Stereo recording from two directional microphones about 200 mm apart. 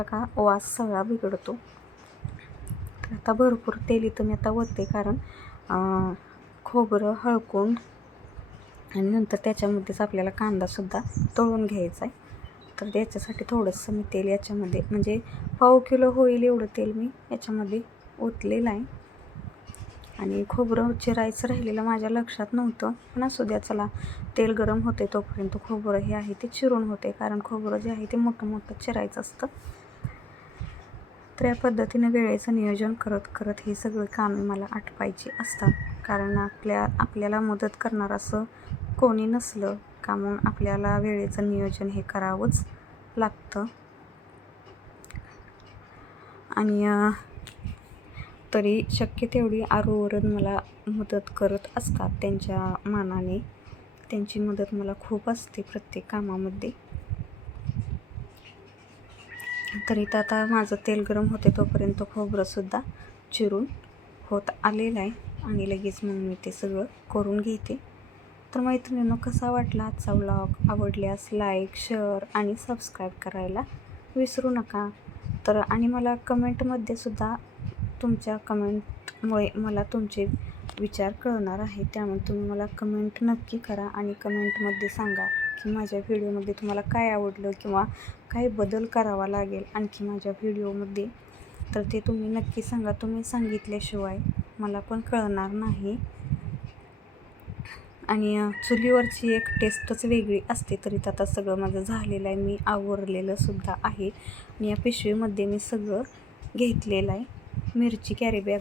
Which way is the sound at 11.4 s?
25° left (ahead or behind).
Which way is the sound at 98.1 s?
10° left (ahead or behind).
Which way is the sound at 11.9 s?
10° left (ahead or behind).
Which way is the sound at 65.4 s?
10° left (ahead or behind).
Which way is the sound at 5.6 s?
10° left (ahead or behind).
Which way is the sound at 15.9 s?
10° left (ahead or behind).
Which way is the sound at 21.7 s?
5° left (ahead or behind).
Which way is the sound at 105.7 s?
10° left (ahead or behind).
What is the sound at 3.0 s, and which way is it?
Speech, 10° left (ahead or behind).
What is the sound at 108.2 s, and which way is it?
Speech, centre (ahead or behind).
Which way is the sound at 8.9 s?
10° left (ahead or behind).